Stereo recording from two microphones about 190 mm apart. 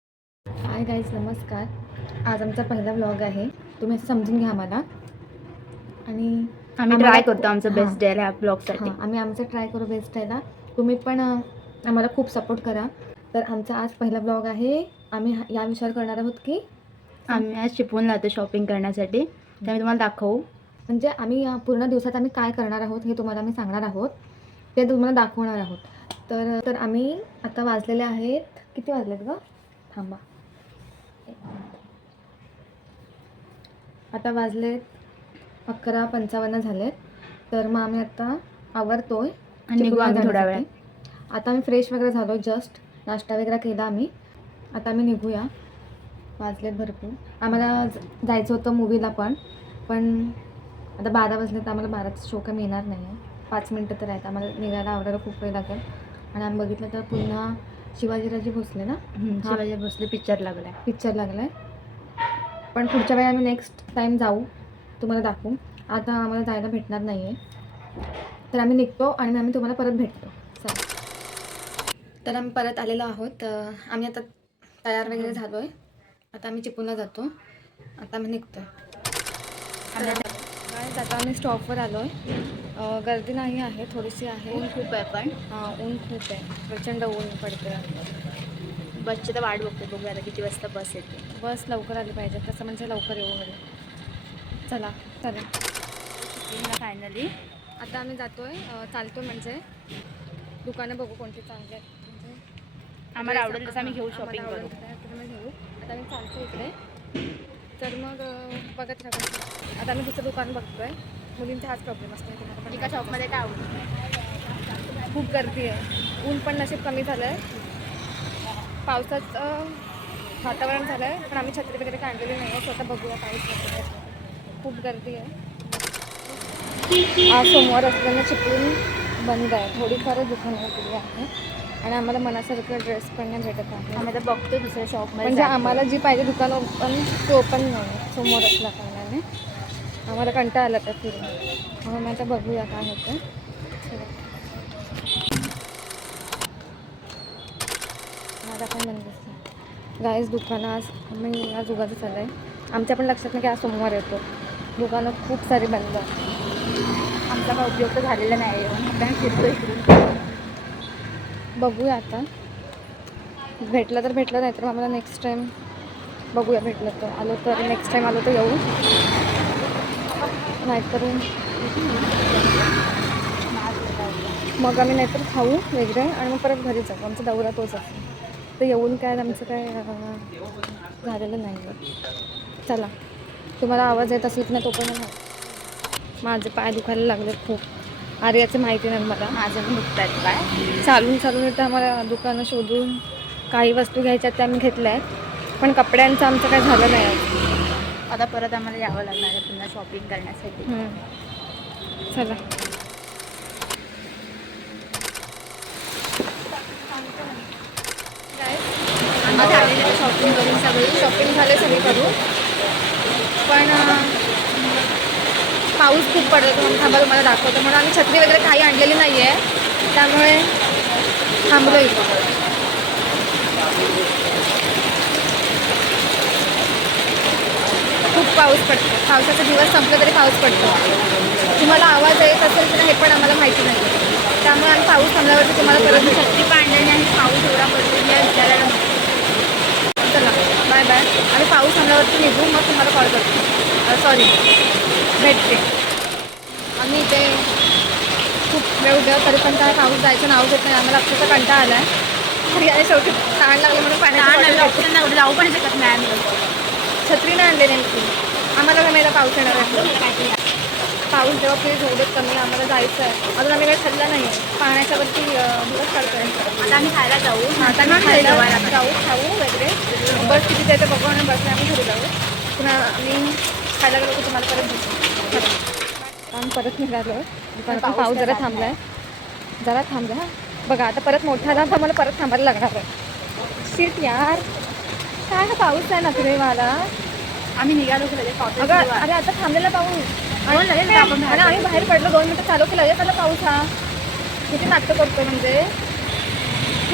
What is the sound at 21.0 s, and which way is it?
A woman's voice, 20° left (ahead or behind).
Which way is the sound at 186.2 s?
15° right (ahead or behind).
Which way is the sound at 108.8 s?
25° left (ahead or behind).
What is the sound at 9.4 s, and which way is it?
A woman's voice, 20° left (ahead or behind).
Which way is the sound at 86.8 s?
10° right (ahead or behind).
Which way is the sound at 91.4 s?
10° right (ahead or behind).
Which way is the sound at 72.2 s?
20° left (ahead or behind).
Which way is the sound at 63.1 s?
20° left (ahead or behind).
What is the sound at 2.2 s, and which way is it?
A woman's voice, 20° left (ahead or behind).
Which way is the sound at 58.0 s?
15° left (ahead or behind).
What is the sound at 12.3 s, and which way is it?
A woman's voice, 20° left (ahead or behind).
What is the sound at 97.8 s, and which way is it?
A woman's voice, 25° left (ahead or behind).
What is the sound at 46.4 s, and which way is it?
A woman's voice, 15° left (ahead or behind).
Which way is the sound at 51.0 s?
20° left (ahead or behind).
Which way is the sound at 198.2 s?
15° left (ahead or behind).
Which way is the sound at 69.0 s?
15° left (ahead or behind).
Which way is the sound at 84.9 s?
20° left (ahead or behind).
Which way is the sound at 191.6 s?
10° right (ahead or behind).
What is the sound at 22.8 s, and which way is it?
A woman's voice, 20° left (ahead or behind).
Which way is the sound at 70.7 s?
Centre (ahead or behind).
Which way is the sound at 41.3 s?
15° left (ahead or behind).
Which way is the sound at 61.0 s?
20° left (ahead or behind).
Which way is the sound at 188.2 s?
15° right (ahead or behind).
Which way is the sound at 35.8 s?
20° left (ahead or behind).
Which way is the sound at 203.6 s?
Centre (ahead or behind).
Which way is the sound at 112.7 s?
15° left (ahead or behind).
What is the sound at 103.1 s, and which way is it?
Speech, 5° right (ahead or behind).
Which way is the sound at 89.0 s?
15° left (ahead or behind).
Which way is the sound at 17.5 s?
45° right (ahead or behind).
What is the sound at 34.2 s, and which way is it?
A woman's voice, 10° left (ahead or behind).